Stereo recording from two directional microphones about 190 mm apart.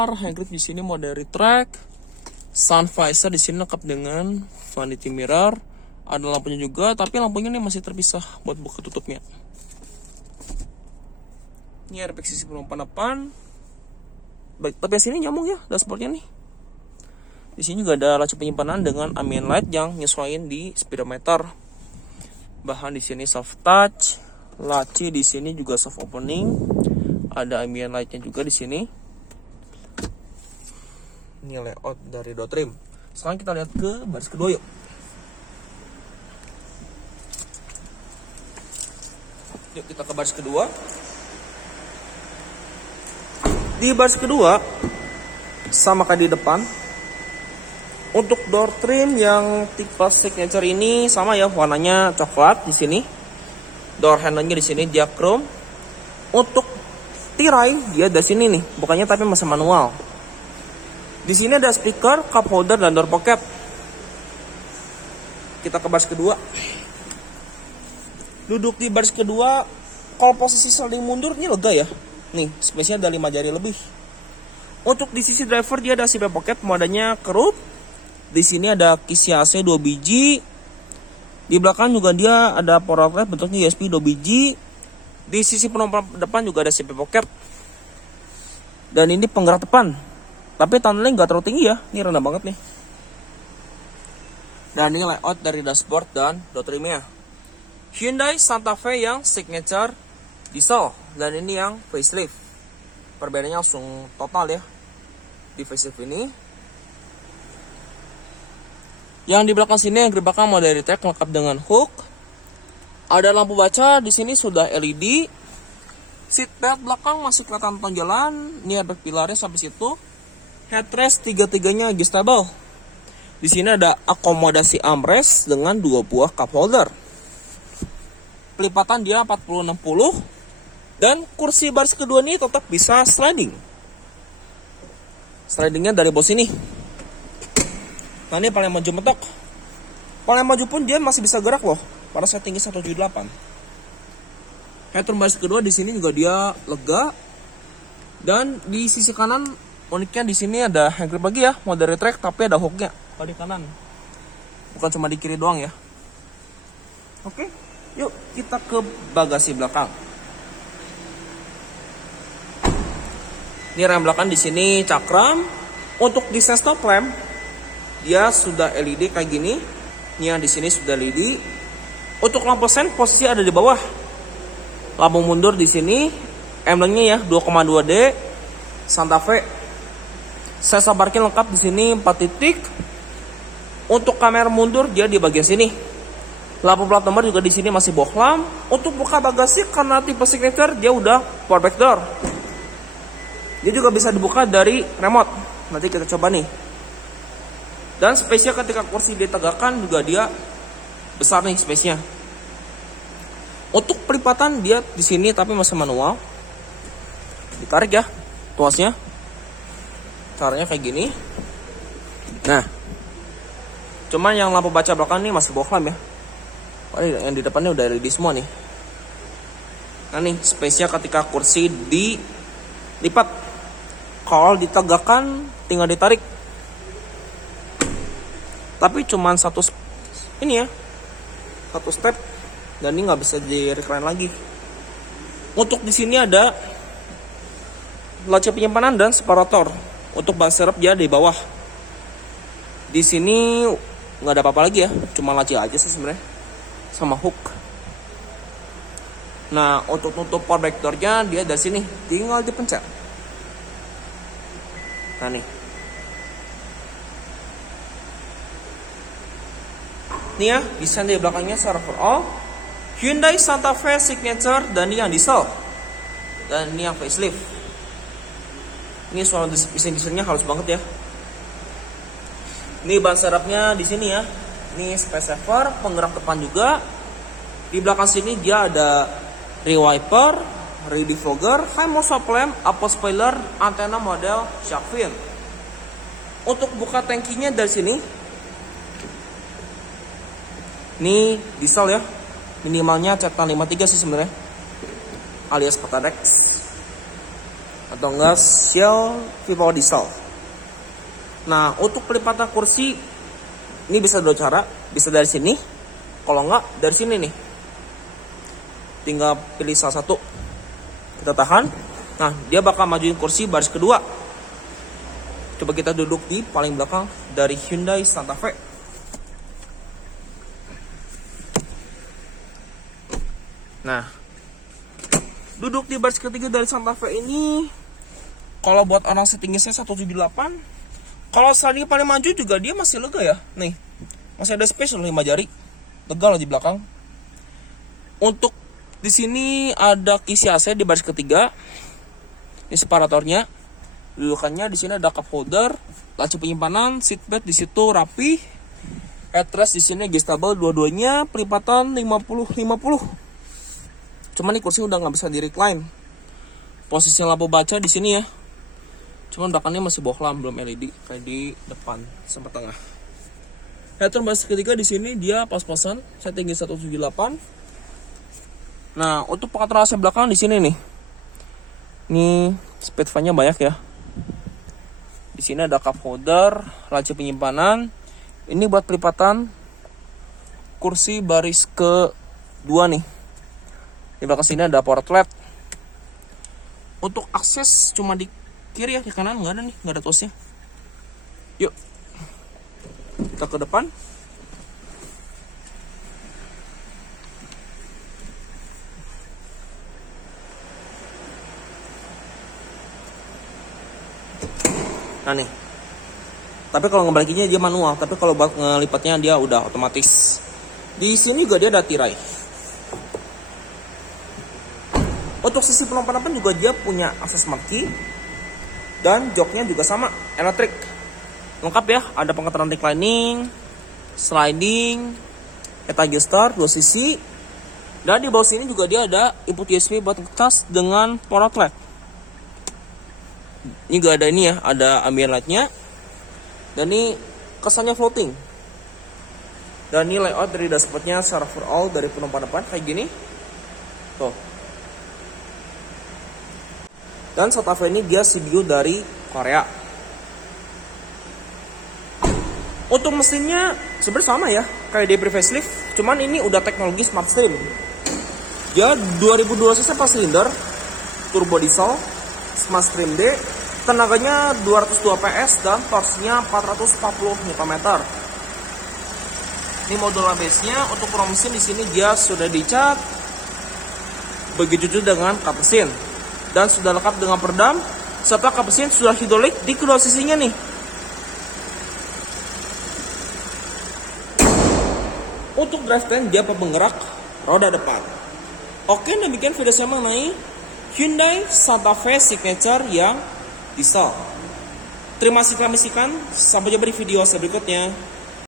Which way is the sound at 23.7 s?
10° left (ahead or behind).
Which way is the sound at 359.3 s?
30° left (ahead or behind).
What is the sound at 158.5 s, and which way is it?
A man's voice, 5° right (ahead or behind).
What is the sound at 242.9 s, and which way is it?
Speech, 10° left (ahead or behind).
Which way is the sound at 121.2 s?
20° left (ahead or behind).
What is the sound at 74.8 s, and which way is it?
Speech, 15° left (ahead or behind).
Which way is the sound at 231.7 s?
20° left (ahead or behind).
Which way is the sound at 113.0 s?
40° left (ahead or behind).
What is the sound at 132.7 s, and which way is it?
Speech, 45° left (ahead or behind).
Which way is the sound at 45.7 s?
15° right (ahead or behind).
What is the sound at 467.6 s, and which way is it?
A woman's voice, 10° right (ahead or behind).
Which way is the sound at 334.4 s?
35° left (ahead or behind).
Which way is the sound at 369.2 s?
25° right (ahead or behind).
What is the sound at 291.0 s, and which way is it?
Speech, 5° left (ahead or behind).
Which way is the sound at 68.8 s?
30° left (ahead or behind).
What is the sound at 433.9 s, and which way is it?
Speech, 40° left (ahead or behind).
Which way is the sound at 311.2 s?
15° left (ahead or behind).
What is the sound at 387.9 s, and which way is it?
Speech, 35° left (ahead or behind).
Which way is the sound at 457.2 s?
20° right (ahead or behind).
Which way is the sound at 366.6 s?
25° left (ahead or behind).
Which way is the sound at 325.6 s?
Centre (ahead or behind).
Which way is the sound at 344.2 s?
15° left (ahead or behind).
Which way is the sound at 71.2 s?
25° left (ahead or behind).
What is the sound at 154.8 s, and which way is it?
Speech, 15° left (ahead or behind).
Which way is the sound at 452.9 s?
Centre (ahead or behind).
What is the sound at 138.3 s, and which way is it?
Speech, 30° left (ahead or behind).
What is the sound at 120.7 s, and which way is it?
Speech, 40° left (ahead or behind).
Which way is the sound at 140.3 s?
15° left (ahead or behind).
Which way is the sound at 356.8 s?
25° left (ahead or behind).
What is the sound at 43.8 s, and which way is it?
Speech, 15° right (ahead or behind).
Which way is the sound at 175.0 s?
Centre (ahead or behind).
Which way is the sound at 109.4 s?
35° left (ahead or behind).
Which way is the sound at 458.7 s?
30° right (ahead or behind).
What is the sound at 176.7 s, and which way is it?
A man's voice, 10° right (ahead or behind).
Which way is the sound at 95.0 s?
20° left (ahead or behind).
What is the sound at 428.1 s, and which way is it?
Speech, 10° left (ahead or behind).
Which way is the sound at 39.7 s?
Centre (ahead or behind).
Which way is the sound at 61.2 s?
20° right (ahead or behind).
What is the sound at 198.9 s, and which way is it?
A man's voice, 10° left (ahead or behind).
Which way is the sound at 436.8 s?
20° left (ahead or behind).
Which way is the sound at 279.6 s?
30° left (ahead or behind).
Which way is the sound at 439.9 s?
10° left (ahead or behind).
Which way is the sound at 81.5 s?
20° left (ahead or behind).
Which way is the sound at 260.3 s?
Centre (ahead or behind).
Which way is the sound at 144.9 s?
35° left (ahead or behind).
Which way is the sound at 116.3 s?
15° left (ahead or behind).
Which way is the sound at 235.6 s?
30° left (ahead or behind).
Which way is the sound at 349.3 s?
25° left (ahead or behind).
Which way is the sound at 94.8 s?
15° left (ahead or behind).